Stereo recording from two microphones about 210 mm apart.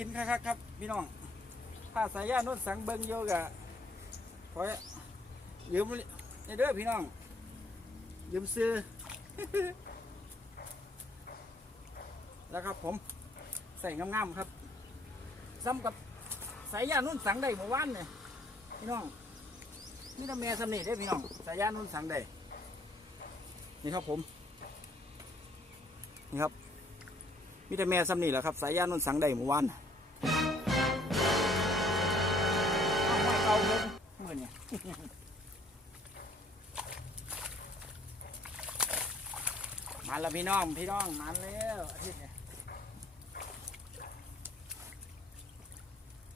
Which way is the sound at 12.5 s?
10° right (ahead or behind).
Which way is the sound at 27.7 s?
10° right (ahead or behind).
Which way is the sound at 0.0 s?
5° right (ahead or behind).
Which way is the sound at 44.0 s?
45° left (ahead or behind).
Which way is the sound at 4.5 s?
10° right (ahead or behind).